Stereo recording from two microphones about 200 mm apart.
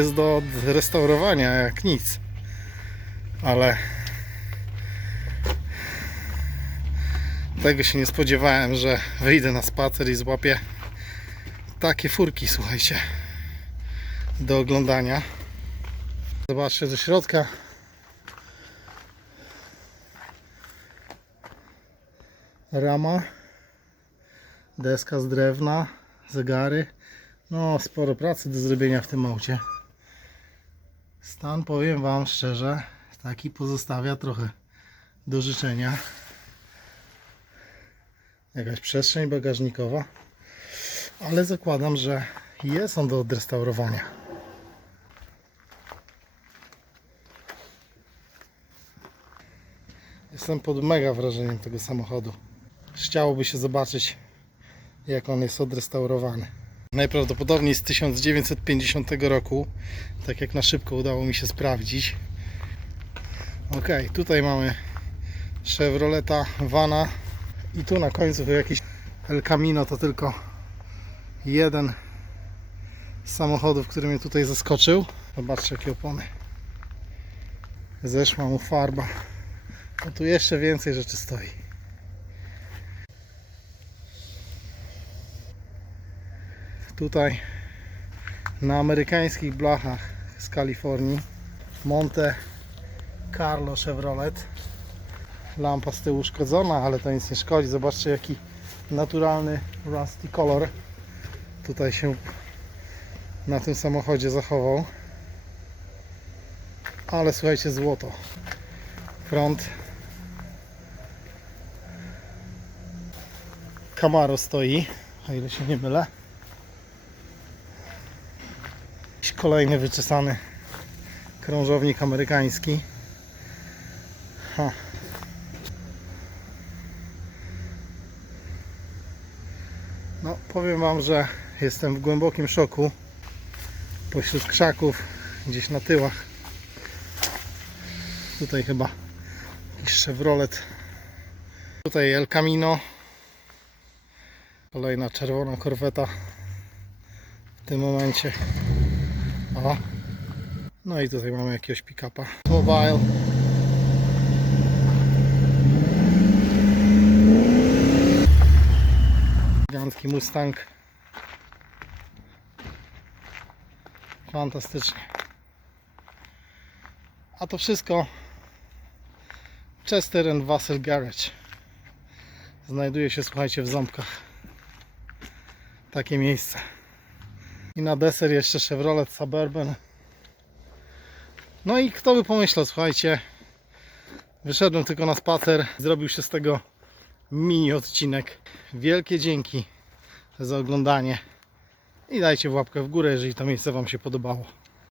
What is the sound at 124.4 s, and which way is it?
Cricket, 20° right (ahead or behind).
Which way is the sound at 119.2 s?
5° left (ahead or behind).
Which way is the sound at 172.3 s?
Centre (ahead or behind).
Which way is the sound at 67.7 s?
20° right (ahead or behind).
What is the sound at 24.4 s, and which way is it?
Speech, 15° right (ahead or behind).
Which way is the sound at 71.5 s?
15° right (ahead or behind).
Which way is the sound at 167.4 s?
Centre (ahead or behind).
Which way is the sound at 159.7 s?
5° right (ahead or behind).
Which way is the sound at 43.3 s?
10° right (ahead or behind).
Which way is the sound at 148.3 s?
55° right (ahead or behind).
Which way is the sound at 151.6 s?
10° right (ahead or behind).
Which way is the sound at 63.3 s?
5° right (ahead or behind).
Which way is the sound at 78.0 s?
20° right (ahead or behind).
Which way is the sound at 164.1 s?
5° right (ahead or behind).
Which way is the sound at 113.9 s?
Centre (ahead or behind).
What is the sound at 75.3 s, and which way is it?
Speech, 5° right (ahead or behind).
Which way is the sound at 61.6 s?
Centre (ahead or behind).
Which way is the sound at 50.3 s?
5° right (ahead or behind).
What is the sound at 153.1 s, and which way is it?
Vehicle, 35° left (ahead or behind).